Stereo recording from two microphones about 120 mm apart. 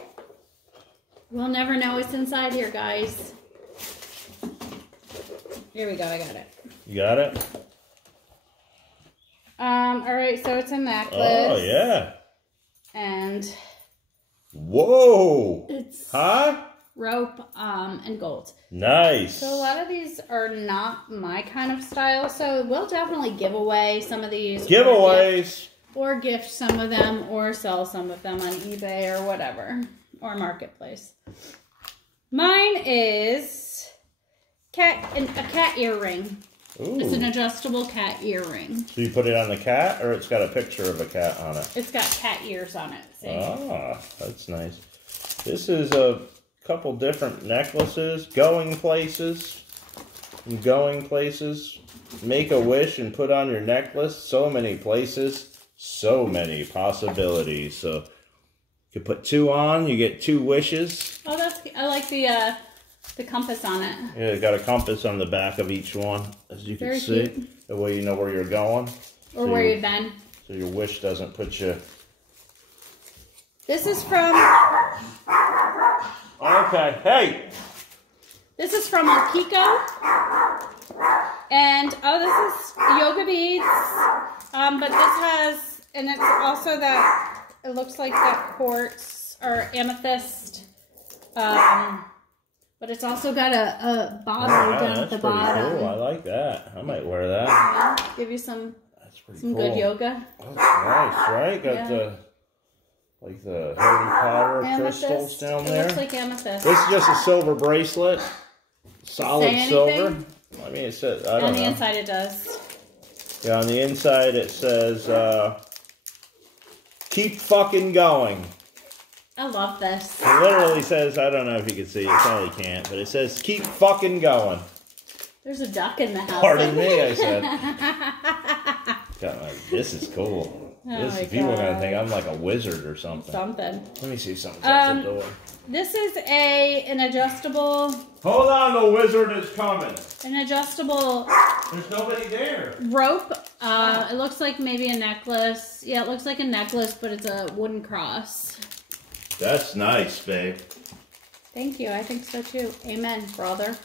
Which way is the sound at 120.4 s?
20° right (ahead or behind).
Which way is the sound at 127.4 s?
30° left (ahead or behind).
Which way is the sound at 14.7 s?
25° right (ahead or behind).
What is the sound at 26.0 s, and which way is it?
A woman's voice, 30° left (ahead or behind).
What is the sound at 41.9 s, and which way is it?
Speech, 25° left (ahead or behind).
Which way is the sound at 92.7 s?
25° left (ahead or behind).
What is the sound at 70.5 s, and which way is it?
Speech, 30° right (ahead or behind).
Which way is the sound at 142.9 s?
30° left (ahead or behind).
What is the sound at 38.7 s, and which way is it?
Speech, 25° right (ahead or behind).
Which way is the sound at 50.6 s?
30° right (ahead or behind).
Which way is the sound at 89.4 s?
35° left (ahead or behind).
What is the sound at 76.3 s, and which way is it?
Speech, 15° right (ahead or behind).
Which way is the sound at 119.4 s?
30° left (ahead or behind).